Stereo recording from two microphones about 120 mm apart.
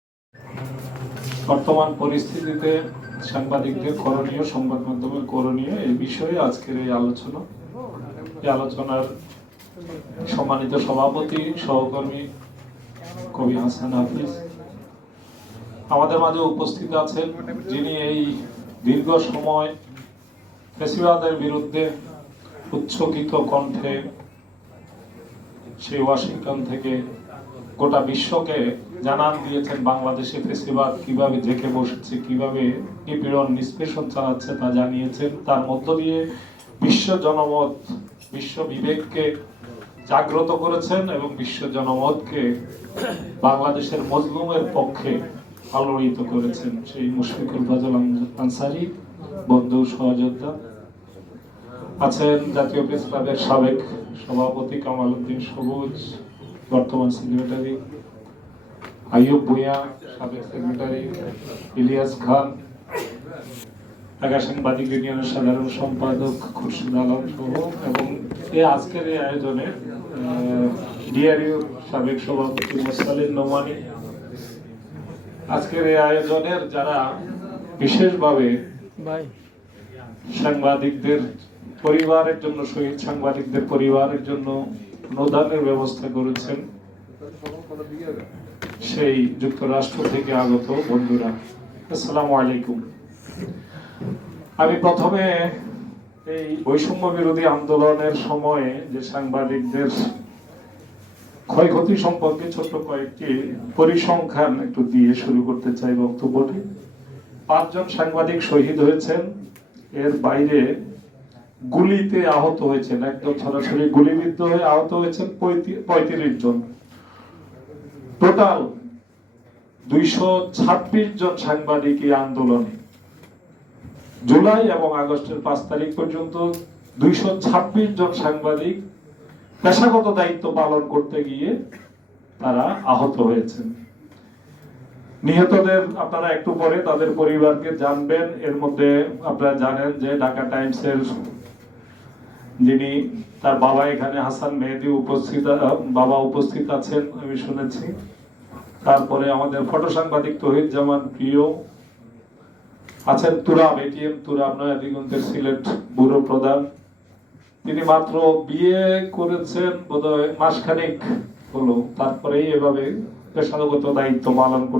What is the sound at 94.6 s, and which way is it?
A man's voice, 20° right (ahead or behind).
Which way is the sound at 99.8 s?
25° right (ahead or behind).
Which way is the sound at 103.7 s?
30° right (ahead or behind).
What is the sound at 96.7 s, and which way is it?
A man's voice, 25° right (ahead or behind).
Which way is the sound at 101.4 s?
30° right (ahead or behind).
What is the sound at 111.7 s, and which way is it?
A man's voice, 30° right (ahead or behind).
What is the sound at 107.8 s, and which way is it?
A man's voice, 30° right (ahead or behind).